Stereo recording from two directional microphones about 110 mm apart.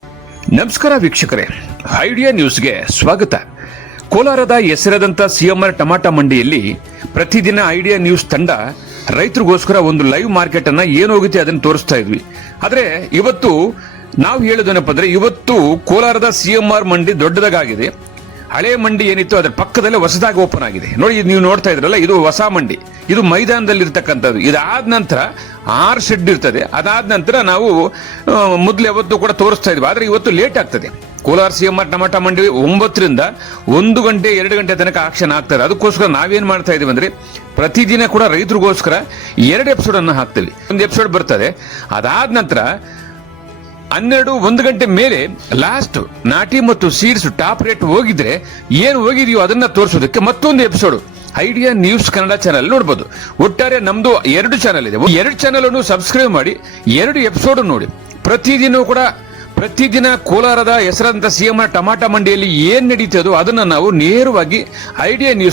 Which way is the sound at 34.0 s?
35° right (ahead or behind).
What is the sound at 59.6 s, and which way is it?
Speech, 50° right (ahead or behind).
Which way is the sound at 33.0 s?
55° right (ahead or behind).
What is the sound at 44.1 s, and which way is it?
Speech, 35° right (ahead or behind).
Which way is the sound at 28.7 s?
45° right (ahead or behind).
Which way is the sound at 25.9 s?
35° right (ahead or behind).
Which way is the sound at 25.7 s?
45° right (ahead or behind).